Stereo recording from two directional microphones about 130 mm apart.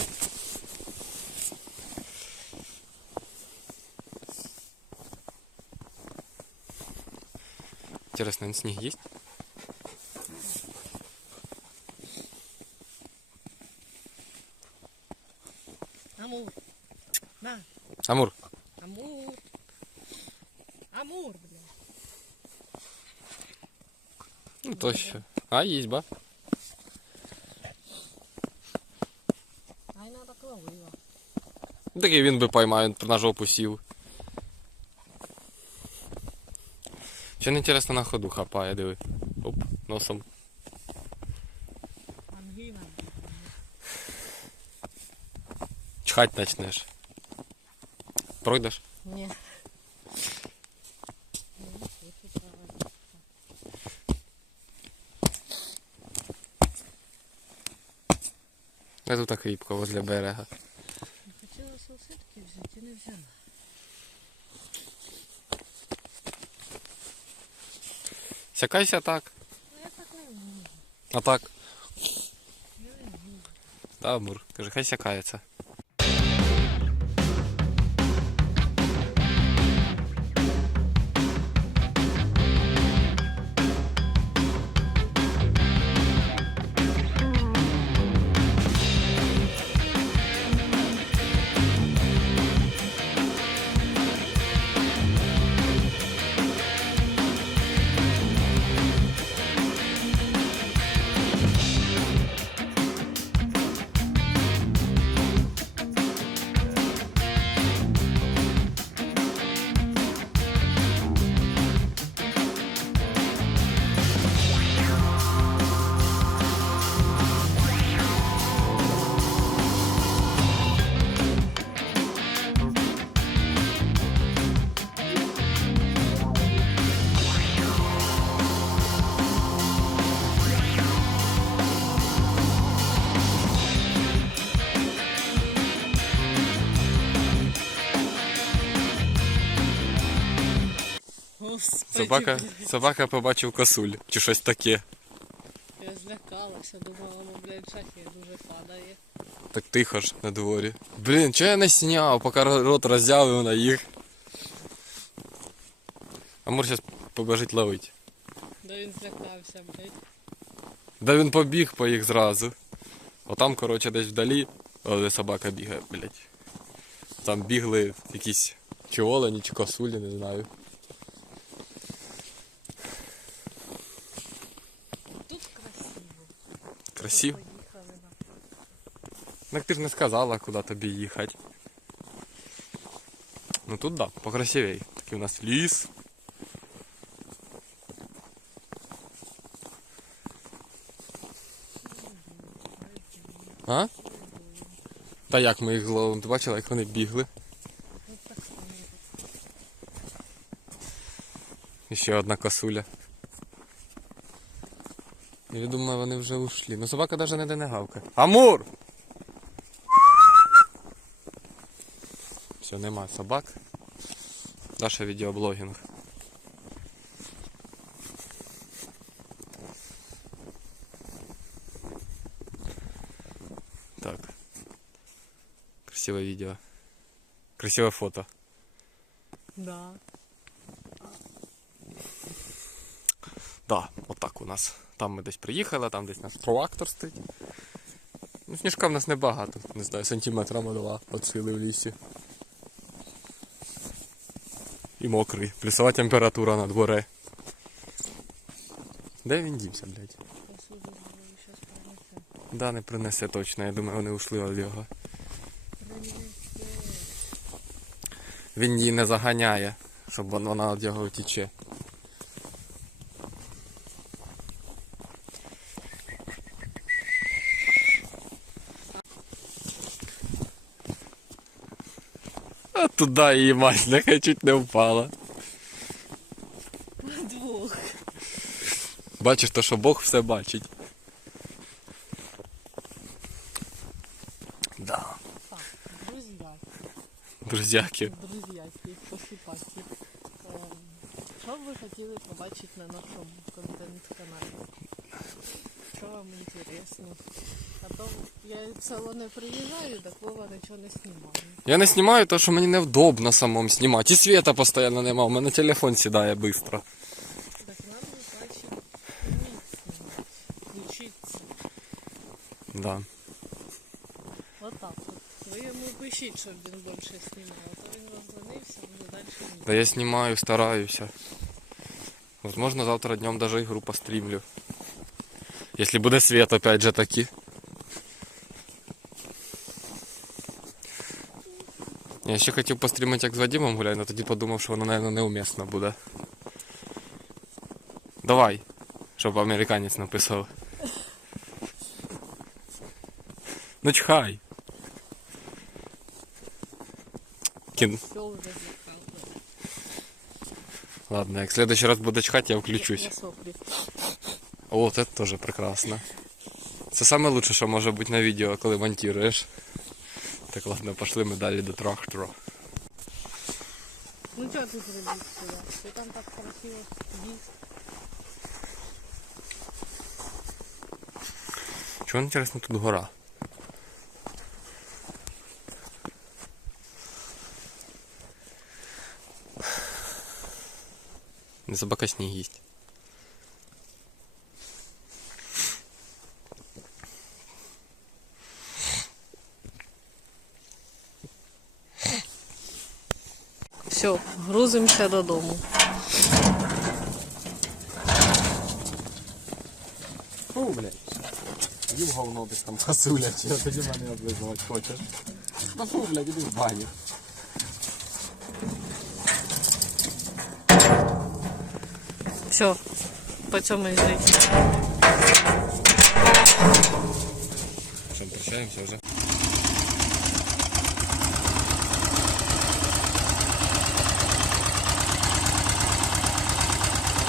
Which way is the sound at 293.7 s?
50° right (ahead or behind).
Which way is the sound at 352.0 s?
10° right (ahead or behind).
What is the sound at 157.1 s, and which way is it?
Speech, 10° right (ahead or behind).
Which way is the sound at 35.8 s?
15° right (ahead or behind).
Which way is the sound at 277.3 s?
75° right (ahead or behind).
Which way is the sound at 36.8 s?
15° right (ahead or behind).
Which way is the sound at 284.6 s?
25° right (ahead or behind).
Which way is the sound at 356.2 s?
55° right (ahead or behind).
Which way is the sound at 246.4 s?
Centre (ahead or behind).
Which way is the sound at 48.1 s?
30° right (ahead or behind).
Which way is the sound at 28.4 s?
20° right (ahead or behind).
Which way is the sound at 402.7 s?
20° left (ahead or behind).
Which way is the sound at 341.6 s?
10° right (ahead or behind).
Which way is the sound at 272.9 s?
10° right (ahead or behind).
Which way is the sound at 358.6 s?
30° right (ahead or behind).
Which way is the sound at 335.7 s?
20° right (ahead or behind).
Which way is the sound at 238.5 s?
10° right (ahead or behind).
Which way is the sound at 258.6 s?
20° right (ahead or behind).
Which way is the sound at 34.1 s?
10° right (ahead or behind).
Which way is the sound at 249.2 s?
20° right (ahead or behind).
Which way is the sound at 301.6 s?
10° right (ahead or behind).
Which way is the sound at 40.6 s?
65° right (ahead or behind).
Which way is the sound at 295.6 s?
60° right (ahead or behind).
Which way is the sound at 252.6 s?
15° right (ahead or behind).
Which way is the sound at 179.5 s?
20° right (ahead or behind).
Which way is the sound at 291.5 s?
35° right (ahead or behind).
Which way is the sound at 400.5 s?
5° right (ahead or behind).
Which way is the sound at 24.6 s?
15° right (ahead or behind).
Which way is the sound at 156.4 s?
Centre (ahead or behind).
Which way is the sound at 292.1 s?
50° right (ahead or behind).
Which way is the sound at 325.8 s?
5° right (ahead or behind).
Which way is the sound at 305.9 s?
15° right (ahead or behind).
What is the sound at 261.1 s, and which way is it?
Speech, 45° right (ahead or behind).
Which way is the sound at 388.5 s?
Centre (ahead or behind).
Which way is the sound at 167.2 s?
Centre (ahead or behind).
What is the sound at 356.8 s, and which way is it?
Speech, 25° right (ahead or behind).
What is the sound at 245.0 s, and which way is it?
Speech, 10° right (ahead or behind).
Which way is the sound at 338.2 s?
5° right (ahead or behind).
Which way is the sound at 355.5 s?
5° right (ahead or behind).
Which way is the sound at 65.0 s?
40° right (ahead or behind).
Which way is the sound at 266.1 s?
90° right.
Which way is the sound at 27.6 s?
45° right (ahead or behind).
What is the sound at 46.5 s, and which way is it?
Speech, 15° right (ahead or behind).